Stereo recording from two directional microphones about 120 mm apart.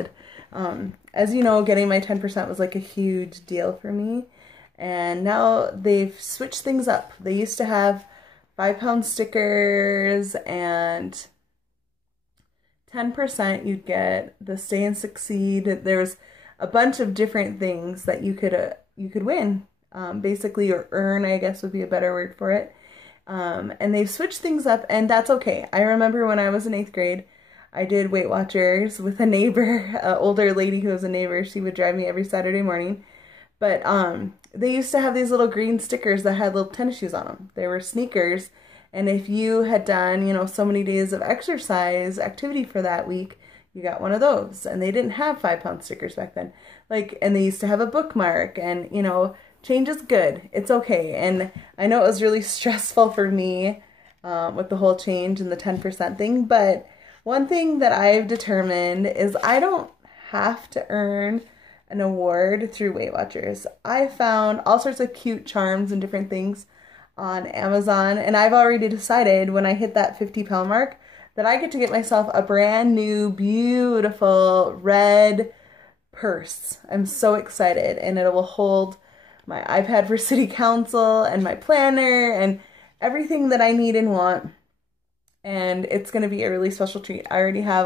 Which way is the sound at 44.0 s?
35° right (ahead or behind).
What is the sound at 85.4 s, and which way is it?
Speech, 40° right (ahead or behind).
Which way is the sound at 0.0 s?
40° right (ahead or behind).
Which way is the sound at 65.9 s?
35° right (ahead or behind).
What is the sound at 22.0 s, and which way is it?
Speech, 35° right (ahead or behind).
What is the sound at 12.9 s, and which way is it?
Speech, 40° right (ahead or behind).